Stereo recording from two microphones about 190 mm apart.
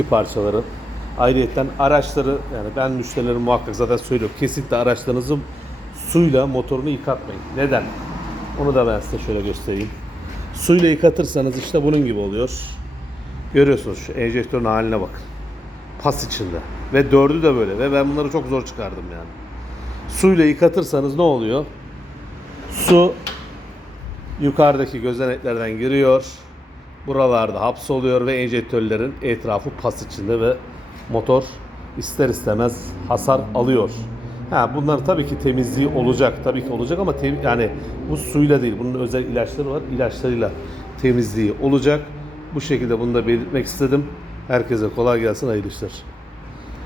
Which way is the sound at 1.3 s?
35° right (ahead or behind).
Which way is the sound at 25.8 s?
Centre (ahead or behind).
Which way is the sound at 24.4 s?
15° right (ahead or behind).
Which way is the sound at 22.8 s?
15° right (ahead or behind).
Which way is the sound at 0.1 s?
10° right (ahead or behind).